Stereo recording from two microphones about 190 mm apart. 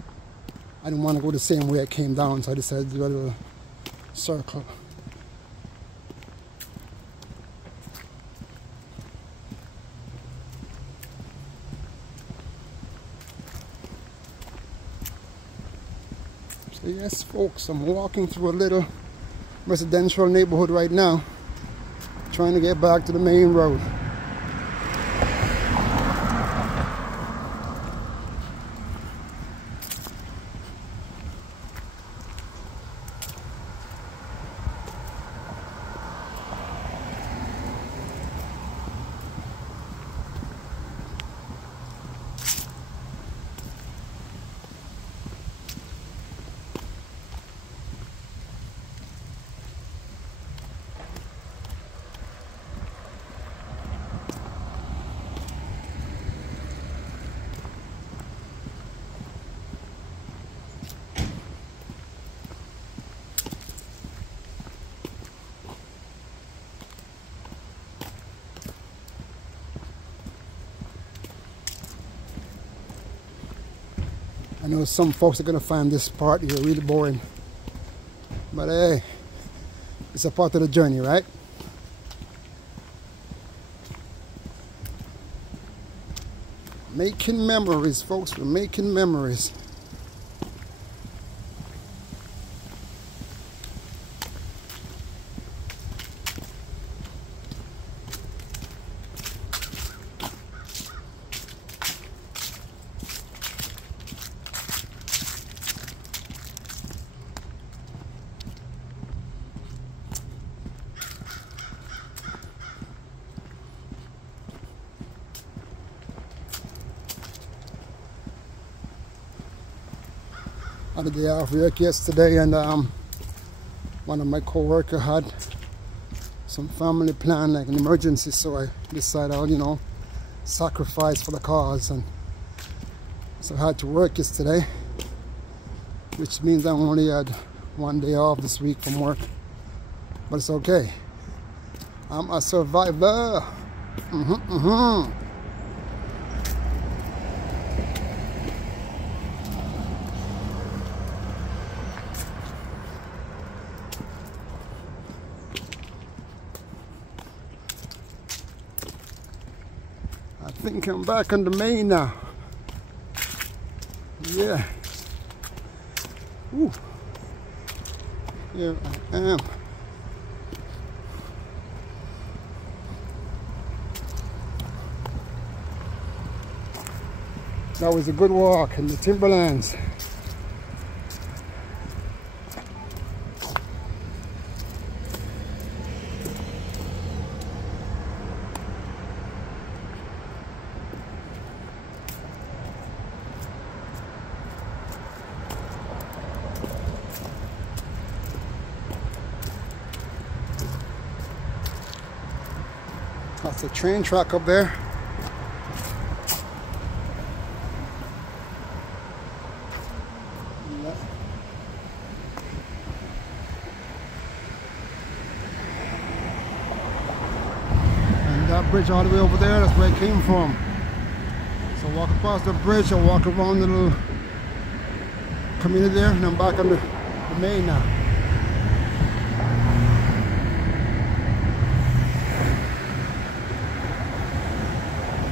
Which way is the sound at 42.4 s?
5° left (ahead or behind).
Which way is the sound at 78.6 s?
25° right (ahead or behind).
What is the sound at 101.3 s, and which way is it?
Crushing, centre (ahead or behind).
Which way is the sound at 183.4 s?
20° left (ahead or behind).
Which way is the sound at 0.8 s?
25° right (ahead or behind).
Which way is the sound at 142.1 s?
20° right (ahead or behind).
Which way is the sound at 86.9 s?
25° right (ahead or behind).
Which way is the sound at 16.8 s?
30° right (ahead or behind).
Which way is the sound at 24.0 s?
50° right (ahead or behind).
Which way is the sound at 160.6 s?
15° right (ahead or behind).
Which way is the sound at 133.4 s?
25° right (ahead or behind).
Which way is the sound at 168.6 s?
25° right (ahead or behind).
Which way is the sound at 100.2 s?
Centre (ahead or behind).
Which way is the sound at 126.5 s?
20° right (ahead or behind).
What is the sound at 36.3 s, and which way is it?
Vehicle, 30° right (ahead or behind).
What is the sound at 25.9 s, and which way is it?
Vehicle, 20° right (ahead or behind).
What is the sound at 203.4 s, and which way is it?
Speech, 5° left (ahead or behind).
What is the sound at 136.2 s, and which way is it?
Speech, 25° right (ahead or behind).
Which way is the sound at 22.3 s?
20° right (ahead or behind).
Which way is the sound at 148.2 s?
50° right (ahead or behind).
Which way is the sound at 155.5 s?
5° left (ahead or behind).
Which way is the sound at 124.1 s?
25° right (ahead or behind).